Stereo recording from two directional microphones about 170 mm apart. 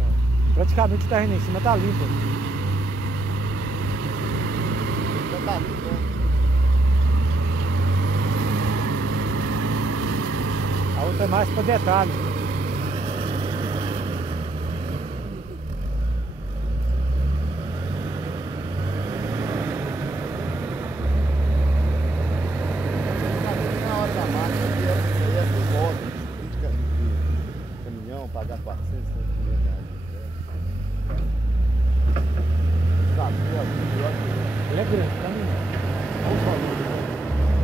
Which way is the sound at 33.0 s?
20° right (ahead or behind).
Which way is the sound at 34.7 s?
20° right (ahead or behind).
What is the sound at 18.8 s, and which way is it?
Vehicle, 25° right (ahead or behind).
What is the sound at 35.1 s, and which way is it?
Vehicle, centre (ahead or behind).